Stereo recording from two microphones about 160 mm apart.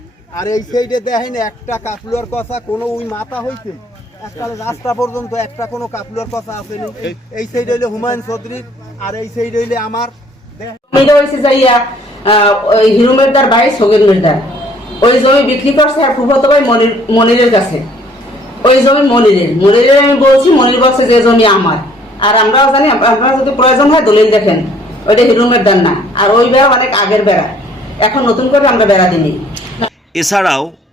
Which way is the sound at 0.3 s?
20° left (ahead or behind).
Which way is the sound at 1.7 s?
15° left (ahead or behind).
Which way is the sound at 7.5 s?
25° left (ahead or behind).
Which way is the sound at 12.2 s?
35° left (ahead or behind).